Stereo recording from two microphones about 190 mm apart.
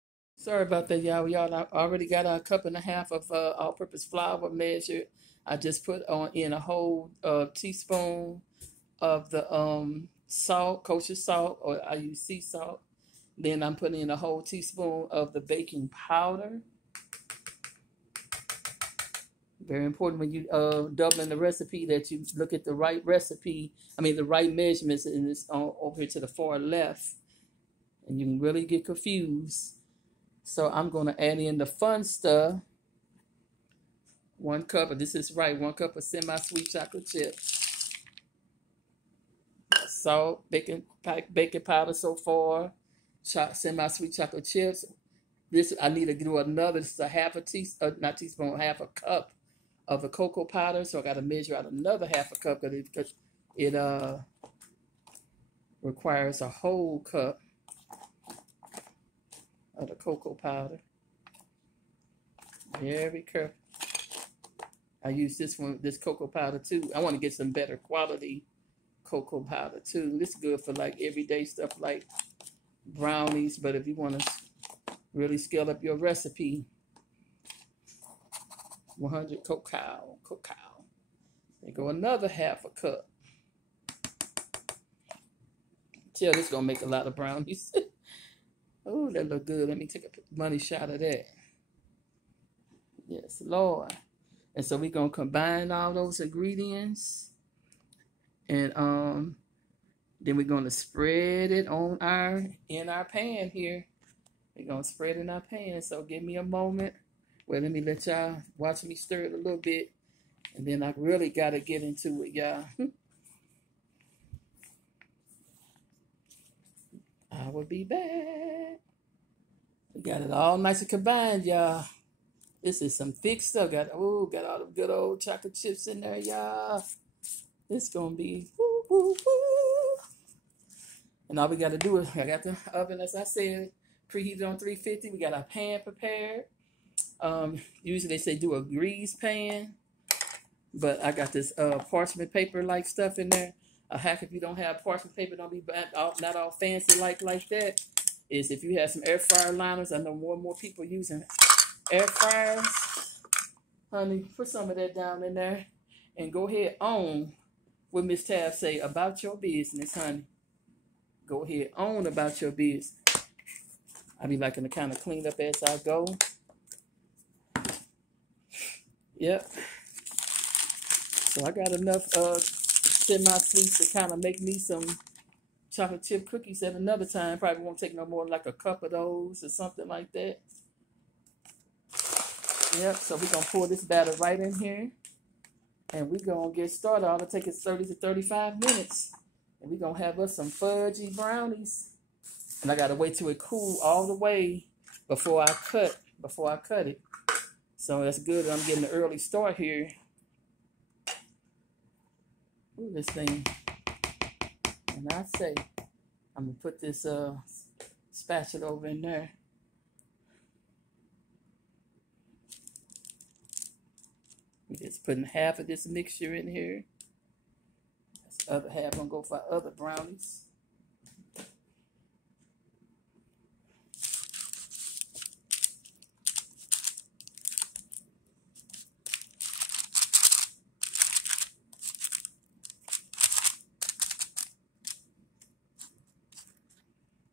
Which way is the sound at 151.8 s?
10° right (ahead or behind).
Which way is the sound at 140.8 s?
Centre (ahead or behind).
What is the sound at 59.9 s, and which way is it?
Speech, 10° right (ahead or behind).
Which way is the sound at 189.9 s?
20° right (ahead or behind).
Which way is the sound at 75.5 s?
10° right (ahead or behind).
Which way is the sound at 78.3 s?
Centre (ahead or behind).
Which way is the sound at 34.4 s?
15° right (ahead or behind).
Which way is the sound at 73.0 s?
10° right (ahead or behind).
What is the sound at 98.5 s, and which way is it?
Speech, 20° right (ahead or behind).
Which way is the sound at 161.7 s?
Centre (ahead or behind).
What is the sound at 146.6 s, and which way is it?
Speech, 20° right (ahead or behind).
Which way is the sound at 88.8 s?
Centre (ahead or behind).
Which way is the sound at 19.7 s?
5° left (ahead or behind).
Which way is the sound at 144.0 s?
10° right (ahead or behind).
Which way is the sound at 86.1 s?
5° right (ahead or behind).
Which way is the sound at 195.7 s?
10° right (ahead or behind).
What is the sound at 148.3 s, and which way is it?
Speech, 35° left (ahead or behind).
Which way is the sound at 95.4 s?
10° right (ahead or behind).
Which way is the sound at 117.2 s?
15° right (ahead or behind).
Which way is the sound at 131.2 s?
20° right (ahead or behind).